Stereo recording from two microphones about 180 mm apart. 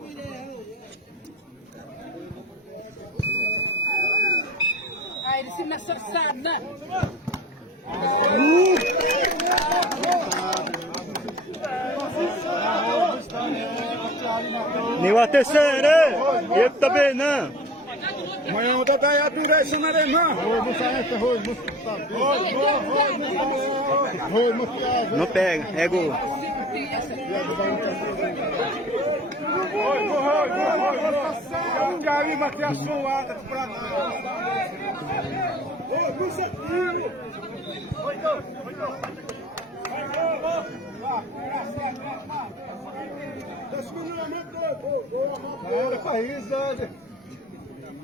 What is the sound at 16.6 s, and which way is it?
A man's voice, 10° left (ahead or behind).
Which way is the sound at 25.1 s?
Centre (ahead or behind).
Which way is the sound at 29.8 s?
10° right (ahead or behind).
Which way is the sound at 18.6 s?
45° right (ahead or behind).